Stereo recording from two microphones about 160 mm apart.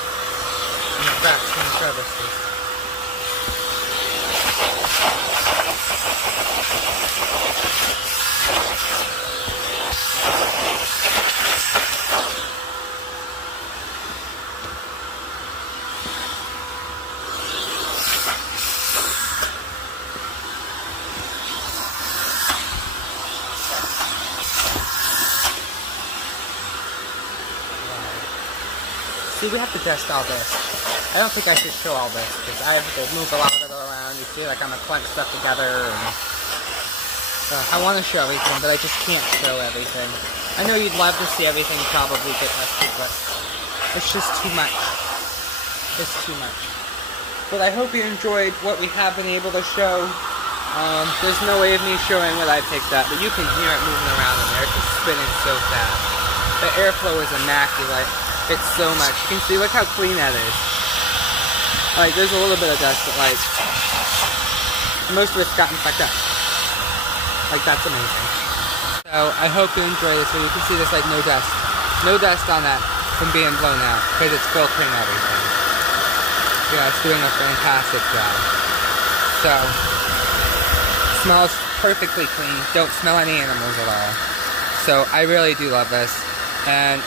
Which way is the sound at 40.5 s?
30° left (ahead or behind).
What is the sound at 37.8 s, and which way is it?
Stir, 30° left (ahead or behind).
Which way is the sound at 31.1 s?
25° left (ahead or behind).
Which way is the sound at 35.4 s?
30° left (ahead or behind).